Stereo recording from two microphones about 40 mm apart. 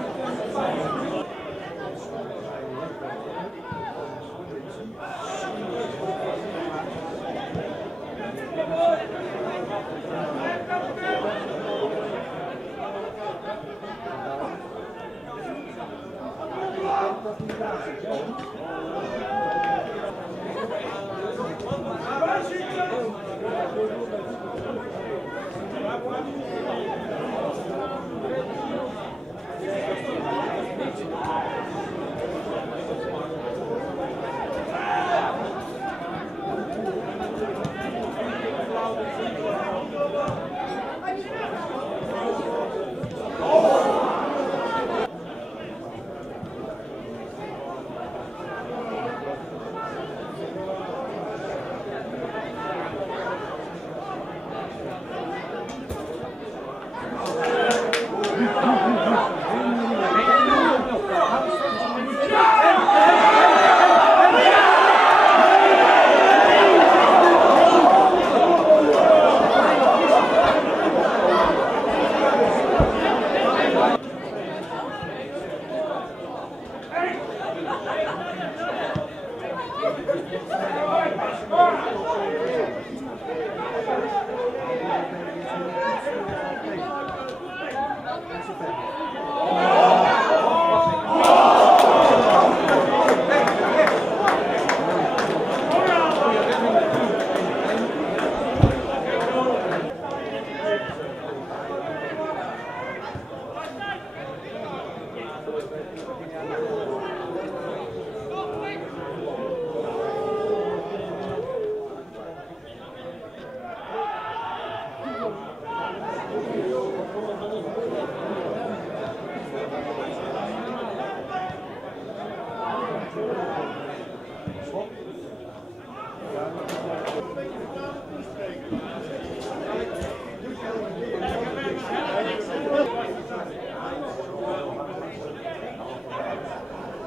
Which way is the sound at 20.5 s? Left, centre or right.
Left.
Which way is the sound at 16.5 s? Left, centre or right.
Centre.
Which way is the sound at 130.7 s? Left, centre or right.
Centre.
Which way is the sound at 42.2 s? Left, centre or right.
Centre.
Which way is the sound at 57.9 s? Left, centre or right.
Centre.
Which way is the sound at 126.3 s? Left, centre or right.
Centre.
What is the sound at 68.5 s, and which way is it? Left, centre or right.
Chatter, centre.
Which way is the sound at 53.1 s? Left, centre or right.
Centre.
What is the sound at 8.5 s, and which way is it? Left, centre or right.
Chatter, centre.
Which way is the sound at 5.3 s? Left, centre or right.
Centre.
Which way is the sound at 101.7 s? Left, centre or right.
Centre.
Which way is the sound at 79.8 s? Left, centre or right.
Left.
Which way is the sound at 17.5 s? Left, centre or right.
Centre.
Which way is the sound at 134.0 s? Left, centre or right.
Centre.